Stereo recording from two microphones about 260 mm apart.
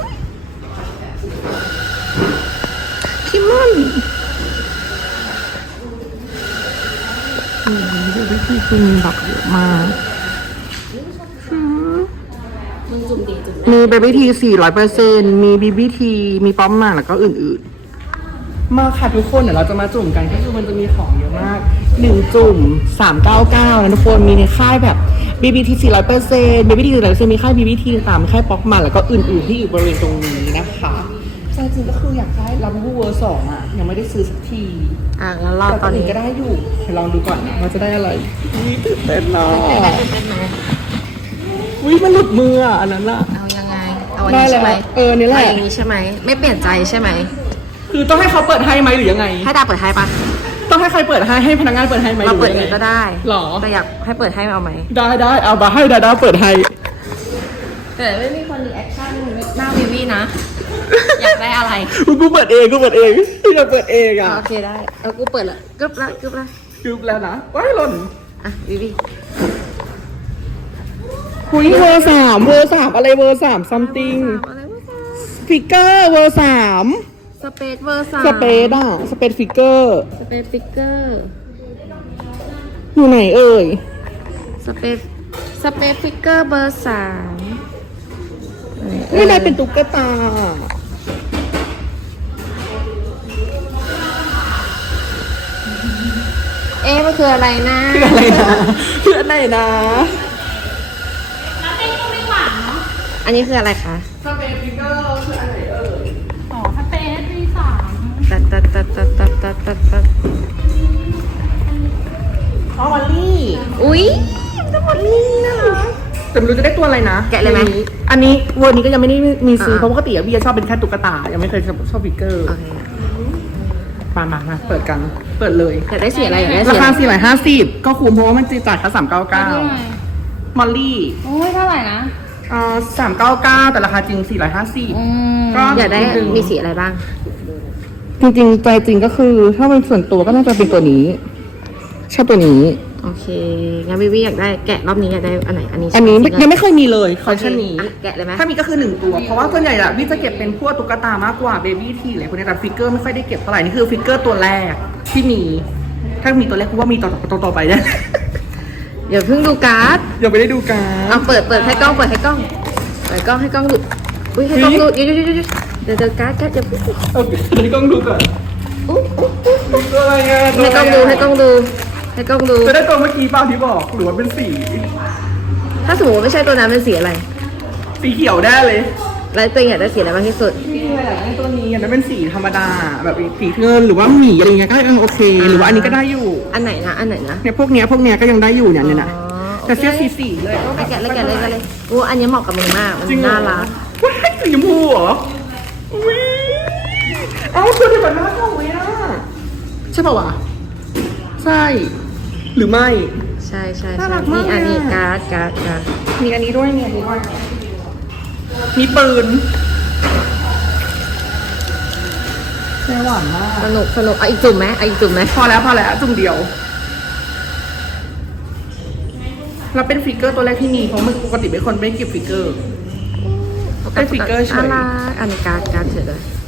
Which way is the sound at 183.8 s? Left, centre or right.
Right.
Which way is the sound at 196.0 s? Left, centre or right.
Centre.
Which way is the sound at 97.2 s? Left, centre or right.
Centre.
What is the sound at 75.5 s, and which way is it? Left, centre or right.
A woman's voice, left.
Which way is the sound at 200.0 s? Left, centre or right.
Centre.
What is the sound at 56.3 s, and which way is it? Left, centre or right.
Speech, left.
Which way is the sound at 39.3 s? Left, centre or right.
Left.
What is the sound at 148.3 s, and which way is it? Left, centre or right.
A woman's voice, centre.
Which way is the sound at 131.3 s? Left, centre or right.
Left.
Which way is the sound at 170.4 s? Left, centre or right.
Centre.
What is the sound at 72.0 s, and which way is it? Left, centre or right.
A woman's voice, left.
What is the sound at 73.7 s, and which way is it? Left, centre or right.
A woman's voice, centre.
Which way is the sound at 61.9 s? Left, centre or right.
Left.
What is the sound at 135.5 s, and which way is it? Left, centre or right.
Speech, centre.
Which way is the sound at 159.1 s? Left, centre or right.
Centre.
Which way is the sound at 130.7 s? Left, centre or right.
Left.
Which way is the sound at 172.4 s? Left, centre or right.
Centre.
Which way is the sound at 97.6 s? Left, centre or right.
Centre.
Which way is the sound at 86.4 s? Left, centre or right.
Centre.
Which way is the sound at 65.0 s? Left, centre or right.
Centre.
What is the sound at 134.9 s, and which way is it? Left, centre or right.
Speech, left.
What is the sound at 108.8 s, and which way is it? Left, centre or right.
Music, right.